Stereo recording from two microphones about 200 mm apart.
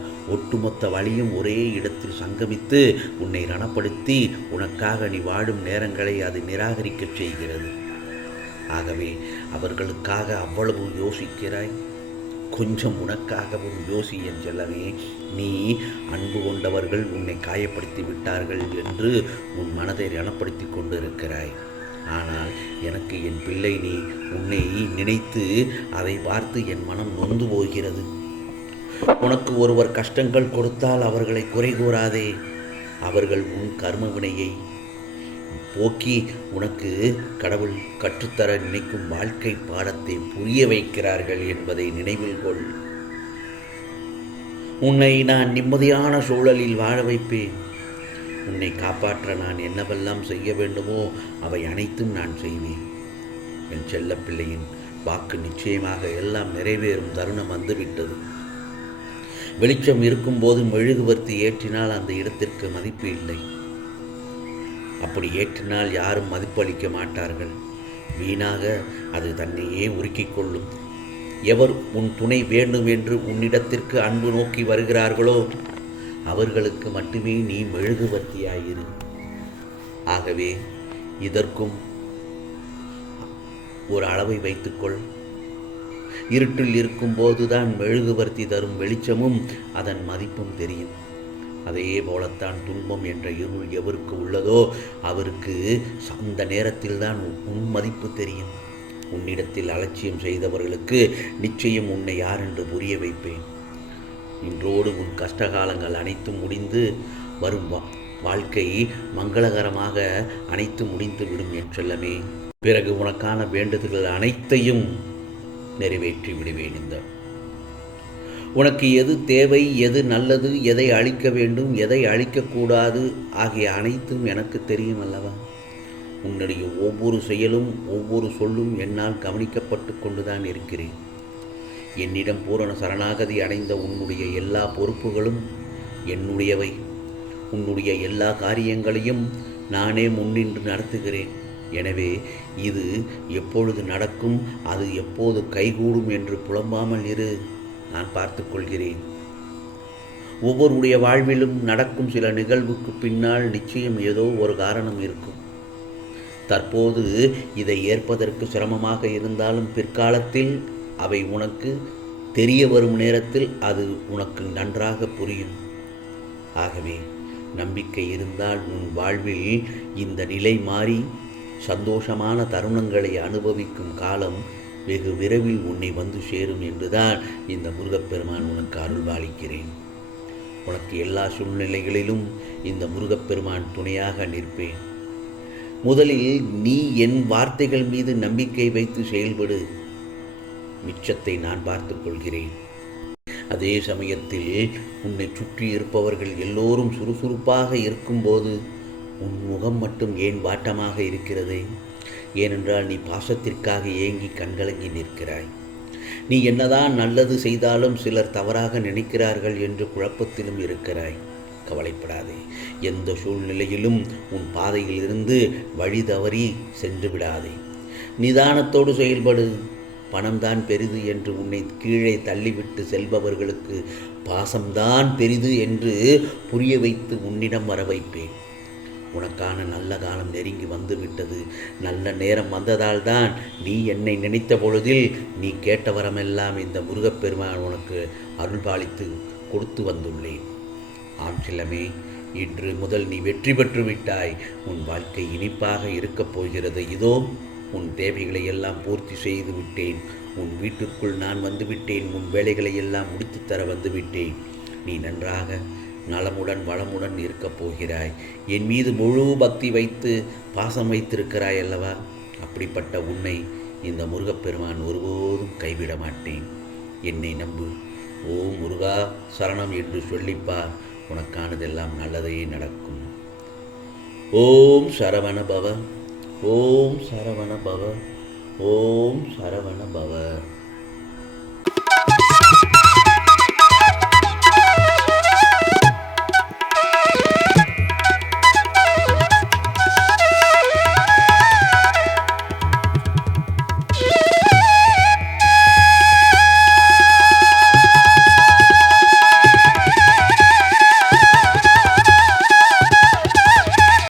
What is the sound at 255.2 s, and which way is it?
A man's voice, 50° right (ahead or behind).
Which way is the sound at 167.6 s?
45° right (ahead or behind).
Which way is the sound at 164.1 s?
40° right (ahead or behind).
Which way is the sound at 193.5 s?
50° right (ahead or behind).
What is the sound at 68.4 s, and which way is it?
Speech, 55° right (ahead or behind).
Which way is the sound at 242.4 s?
50° right (ahead or behind).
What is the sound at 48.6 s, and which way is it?
Speech, 50° right (ahead or behind).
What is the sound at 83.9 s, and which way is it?
A man's voice, 45° right (ahead or behind).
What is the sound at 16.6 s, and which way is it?
Speech, 45° right (ahead or behind).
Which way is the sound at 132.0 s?
45° right (ahead or behind).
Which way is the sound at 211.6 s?
45° right (ahead or behind).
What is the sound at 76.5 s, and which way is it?
A man's voice, 50° right (ahead or behind).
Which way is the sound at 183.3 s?
45° right (ahead or behind).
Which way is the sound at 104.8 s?
45° right (ahead or behind).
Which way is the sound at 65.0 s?
55° right (ahead or behind).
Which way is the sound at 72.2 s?
55° right (ahead or behind).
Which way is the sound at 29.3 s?
45° right (ahead or behind).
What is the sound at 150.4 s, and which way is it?
A man's voice, 40° right (ahead or behind).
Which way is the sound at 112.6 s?
45° right (ahead or behind).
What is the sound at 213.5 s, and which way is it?
A man's voice, 45° right (ahead or behind).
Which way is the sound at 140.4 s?
45° right (ahead or behind).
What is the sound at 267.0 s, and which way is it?
A man's voice, 50° right (ahead or behind).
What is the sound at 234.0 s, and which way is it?
A man's voice, 45° right (ahead or behind).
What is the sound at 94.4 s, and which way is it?
Speech, 40° right (ahead or behind).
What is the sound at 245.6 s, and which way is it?
A man's voice, 50° right (ahead or behind).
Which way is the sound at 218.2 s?
45° right (ahead or behind).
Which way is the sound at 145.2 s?
45° right (ahead or behind).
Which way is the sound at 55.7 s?
50° right (ahead or behind).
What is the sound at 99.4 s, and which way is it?
Speech, 50° right (ahead or behind).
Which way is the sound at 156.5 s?
40° right (ahead or behind).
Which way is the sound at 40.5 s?
55° right (ahead or behind).